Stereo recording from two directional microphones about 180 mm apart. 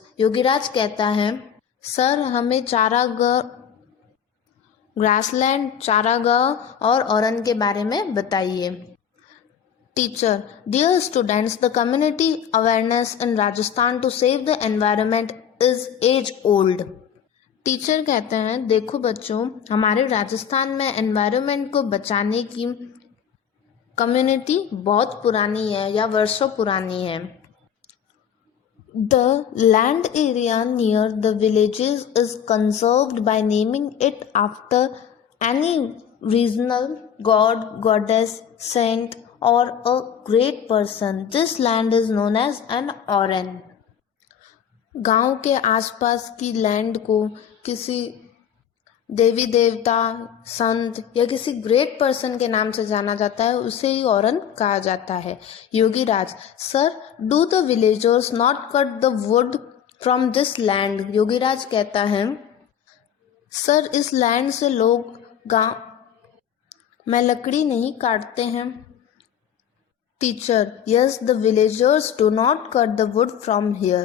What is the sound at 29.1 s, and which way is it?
A woman's voice, 40° left (ahead or behind).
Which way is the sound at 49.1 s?
35° left (ahead or behind).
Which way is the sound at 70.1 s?
35° left (ahead or behind).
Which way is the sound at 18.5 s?
35° left (ahead or behind).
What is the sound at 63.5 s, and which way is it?
A woman's voice, 40° left (ahead or behind).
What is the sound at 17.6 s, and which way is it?
A woman's voice, 40° left (ahead or behind).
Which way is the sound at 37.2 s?
25° left (ahead or behind).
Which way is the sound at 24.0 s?
40° left (ahead or behind).